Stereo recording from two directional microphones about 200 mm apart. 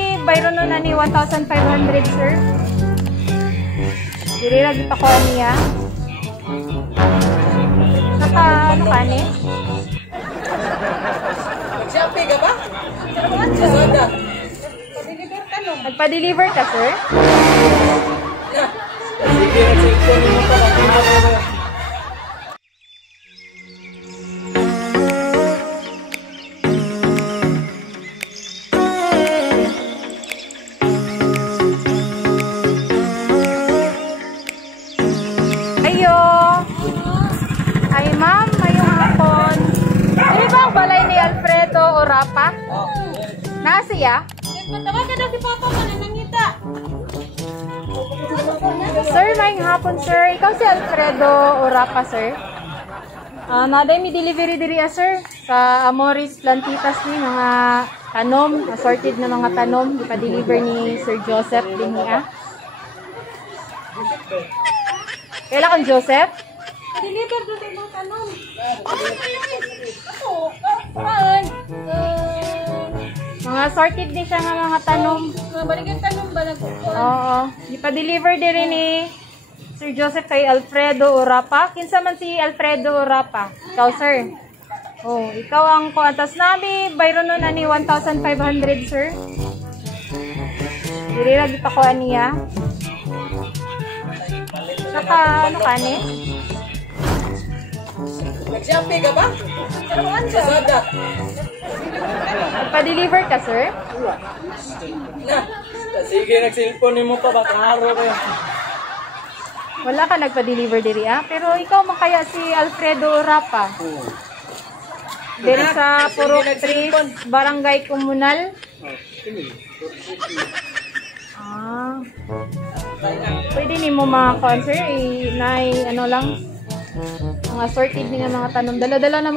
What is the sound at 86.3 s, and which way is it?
A woman's voice, 10° left (ahead or behind).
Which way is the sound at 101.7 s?
Centre (ahead or behind).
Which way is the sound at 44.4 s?
Centre (ahead or behind).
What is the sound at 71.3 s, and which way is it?
Music, centre (ahead or behind).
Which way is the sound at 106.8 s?
40° left (ahead or behind).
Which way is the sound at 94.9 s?
10° left (ahead or behind).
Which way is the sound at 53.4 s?
25° left (ahead or behind).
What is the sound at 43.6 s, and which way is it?
A woman's voice, 20° left (ahead or behind).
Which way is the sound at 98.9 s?
60° left (ahead or behind).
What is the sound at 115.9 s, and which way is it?
A woman's voice, centre (ahead or behind).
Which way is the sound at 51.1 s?
Centre (ahead or behind).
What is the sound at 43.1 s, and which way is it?
Music, centre (ahead or behind).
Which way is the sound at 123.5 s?
Centre (ahead or behind).